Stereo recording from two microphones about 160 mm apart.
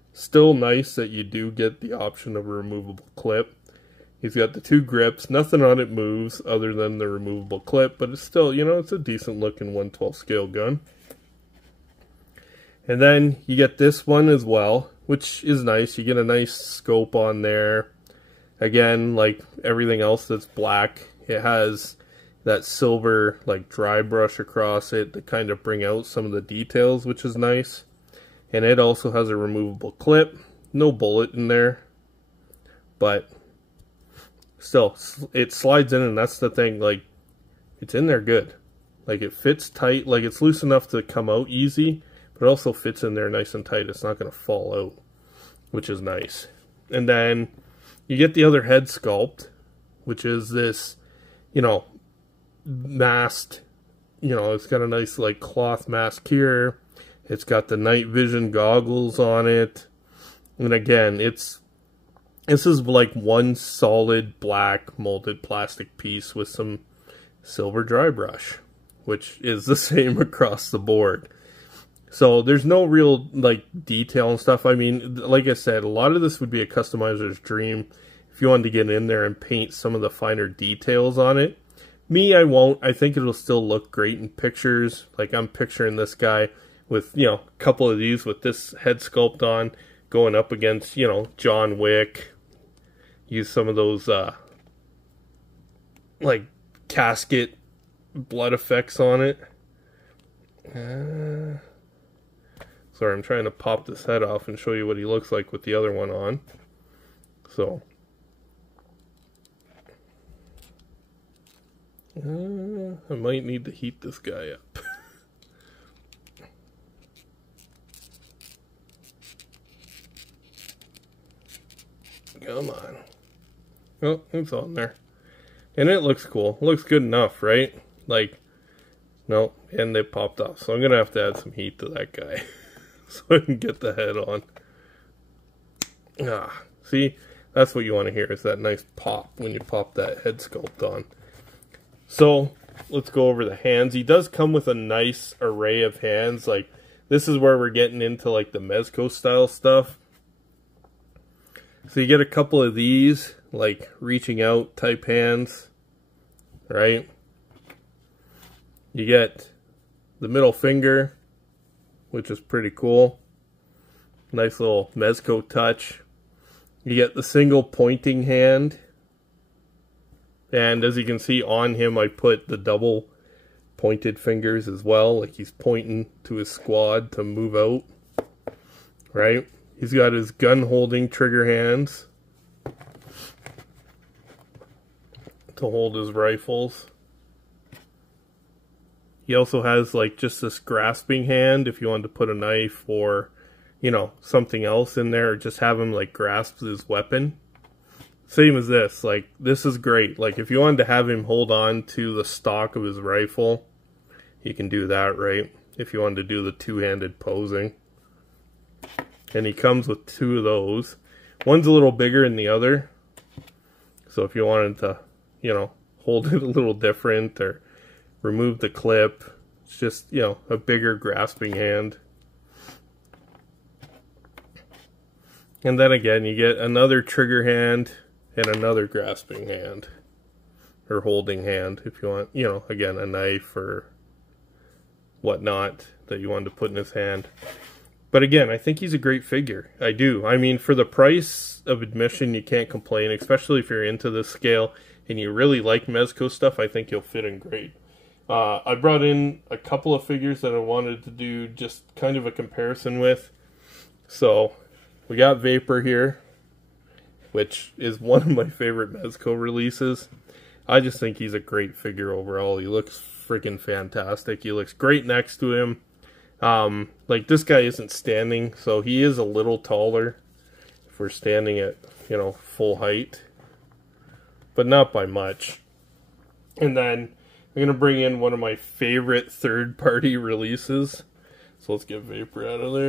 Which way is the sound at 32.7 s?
20° left (ahead or behind).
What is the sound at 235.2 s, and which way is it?
Speech, 10° left (ahead or behind).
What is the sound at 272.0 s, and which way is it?
Speech, 15° left (ahead or behind).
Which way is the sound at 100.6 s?
5° right (ahead or behind).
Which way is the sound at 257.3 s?
20° left (ahead or behind).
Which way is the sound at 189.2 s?
10° left (ahead or behind).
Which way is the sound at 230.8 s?
15° left (ahead or behind).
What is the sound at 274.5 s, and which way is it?
Speech, 20° left (ahead or behind).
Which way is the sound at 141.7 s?
10° left (ahead or behind).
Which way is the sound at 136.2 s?
Centre (ahead or behind).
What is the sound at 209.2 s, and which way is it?
Speech, 20° left (ahead or behind).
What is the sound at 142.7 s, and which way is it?
Speech, 5° left (ahead or behind).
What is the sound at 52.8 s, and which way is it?
Speech, 25° left (ahead or behind).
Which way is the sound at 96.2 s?
Centre (ahead or behind).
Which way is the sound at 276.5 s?
10° left (ahead or behind).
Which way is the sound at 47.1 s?
10° left (ahead or behind).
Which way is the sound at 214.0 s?
10° left (ahead or behind).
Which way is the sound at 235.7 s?
15° left (ahead or behind).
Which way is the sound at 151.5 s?
15° left (ahead or behind).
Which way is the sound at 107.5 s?
5° left (ahead or behind).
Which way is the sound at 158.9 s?
15° left (ahead or behind).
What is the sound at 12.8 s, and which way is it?
Speech, 15° left (ahead or behind).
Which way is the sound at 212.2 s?
15° left (ahead or behind).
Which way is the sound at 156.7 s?
25° left (ahead or behind).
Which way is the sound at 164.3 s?
15° left (ahead or behind).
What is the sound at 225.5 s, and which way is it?
Speech, 10° left (ahead or behind).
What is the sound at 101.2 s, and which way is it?
Speech, 5° right (ahead or behind).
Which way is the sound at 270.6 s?
10° left (ahead or behind).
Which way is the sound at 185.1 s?
10° left (ahead or behind).